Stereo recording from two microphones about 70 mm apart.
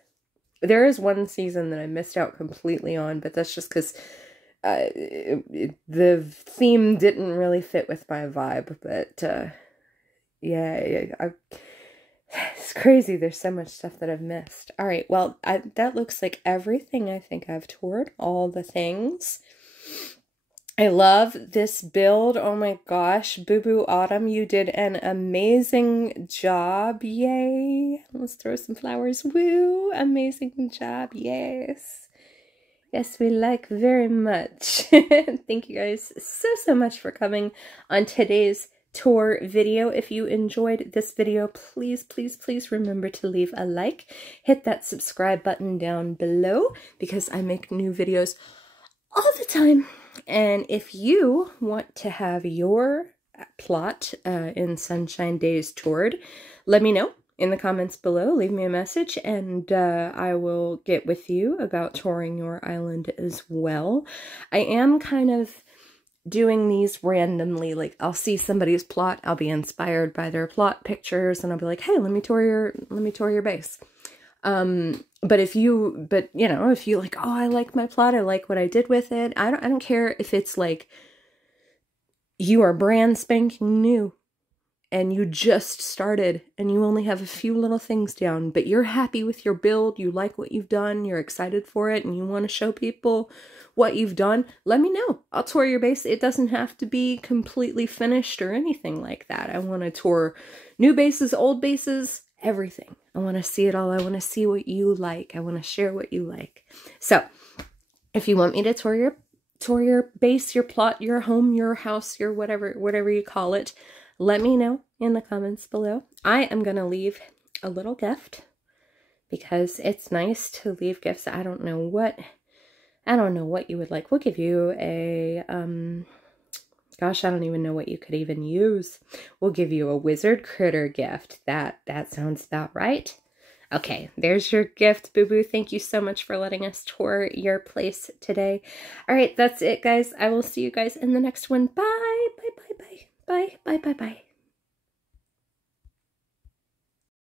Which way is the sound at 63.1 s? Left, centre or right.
Left.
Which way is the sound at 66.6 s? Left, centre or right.
Right.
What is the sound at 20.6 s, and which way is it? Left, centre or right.
Clicking, centre.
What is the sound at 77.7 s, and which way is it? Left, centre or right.
Speech, left.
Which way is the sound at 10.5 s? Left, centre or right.
Left.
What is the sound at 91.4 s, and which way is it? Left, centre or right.
Speech, centre.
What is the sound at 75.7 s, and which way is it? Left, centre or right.
Speech, left.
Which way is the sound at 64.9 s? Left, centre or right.
Centre.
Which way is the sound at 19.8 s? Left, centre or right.
Centre.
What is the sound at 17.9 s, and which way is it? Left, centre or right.
Speech, centre.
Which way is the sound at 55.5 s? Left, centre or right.
Centre.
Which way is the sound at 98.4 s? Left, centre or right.
Centre.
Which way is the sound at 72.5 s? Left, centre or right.
Left.